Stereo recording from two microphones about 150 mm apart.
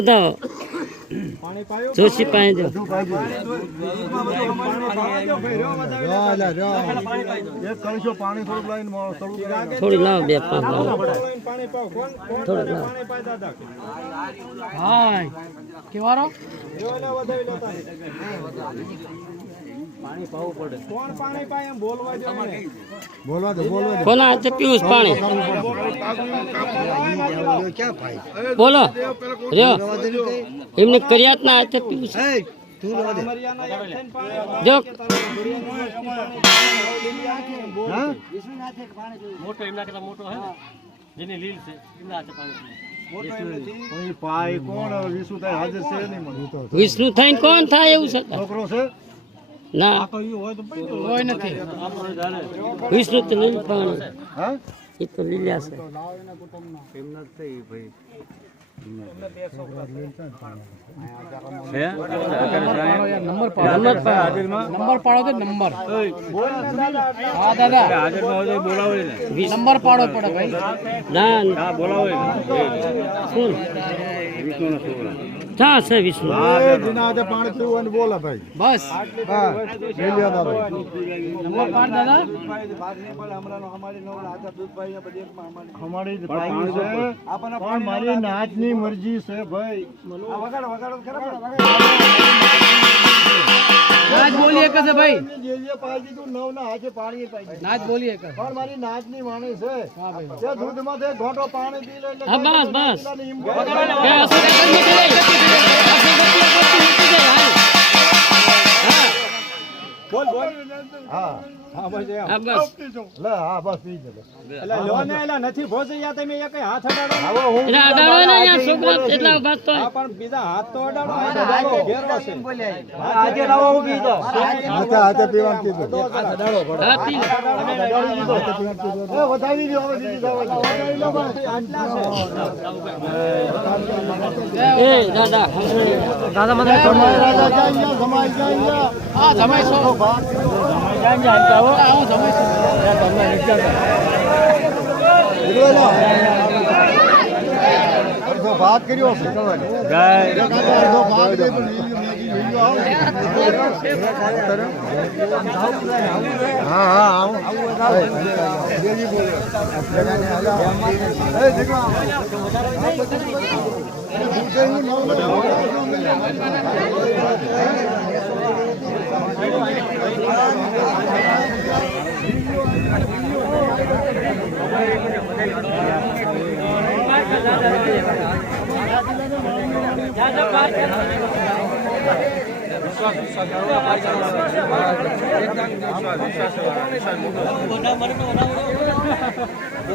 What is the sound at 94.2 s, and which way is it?
A man's voice, 85° right.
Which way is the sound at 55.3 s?
30° right (ahead or behind).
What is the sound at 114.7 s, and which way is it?
A man's voice, 30° left (ahead or behind).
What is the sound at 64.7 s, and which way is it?
Speech, 80° right.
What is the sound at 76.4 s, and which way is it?
Speech, 30° left (ahead or behind).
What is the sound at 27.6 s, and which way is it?
A man's voice, 65° right (ahead or behind).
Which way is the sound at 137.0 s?
10° right (ahead or behind).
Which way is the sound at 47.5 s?
50° right (ahead or behind).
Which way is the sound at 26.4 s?
15° right (ahead or behind).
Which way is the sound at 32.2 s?
80° right.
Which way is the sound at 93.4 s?
45° right (ahead or behind).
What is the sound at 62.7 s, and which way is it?
Speech, 85° right.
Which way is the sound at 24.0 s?
40° right (ahead or behind).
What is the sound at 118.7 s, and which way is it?
Speech, 60° right (ahead or behind).